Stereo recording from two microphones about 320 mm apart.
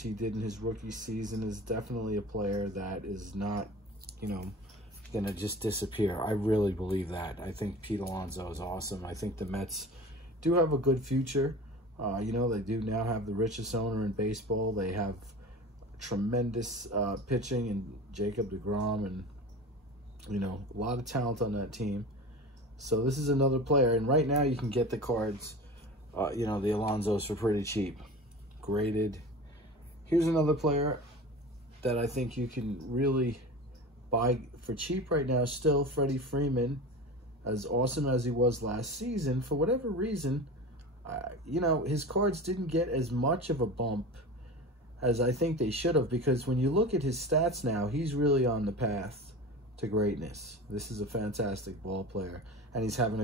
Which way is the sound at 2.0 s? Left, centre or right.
Right.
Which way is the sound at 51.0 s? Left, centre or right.
Right.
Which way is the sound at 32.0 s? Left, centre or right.
Right.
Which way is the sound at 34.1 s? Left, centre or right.
Right.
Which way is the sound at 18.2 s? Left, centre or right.
Right.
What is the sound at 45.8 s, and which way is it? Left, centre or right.
Speech, right.